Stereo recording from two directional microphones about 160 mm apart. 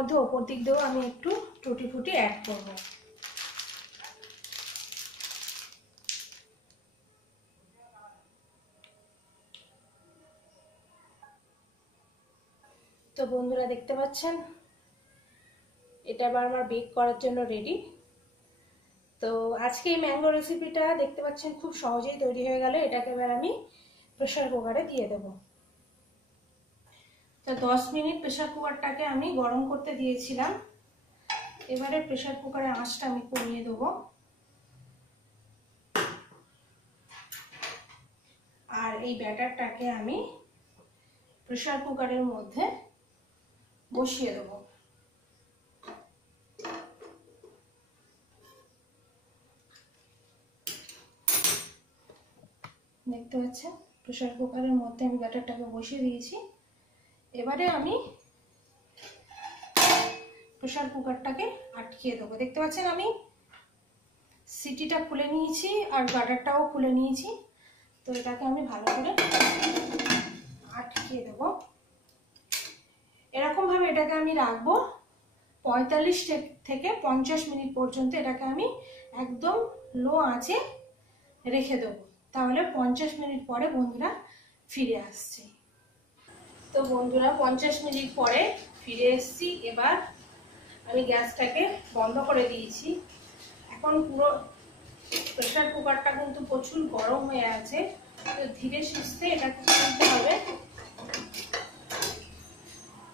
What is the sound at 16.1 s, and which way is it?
A woman's voice, 30° left (ahead or behind).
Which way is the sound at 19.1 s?
30° left (ahead or behind).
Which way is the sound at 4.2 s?
25° left (ahead or behind).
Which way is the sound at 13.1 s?
35° left (ahead or behind).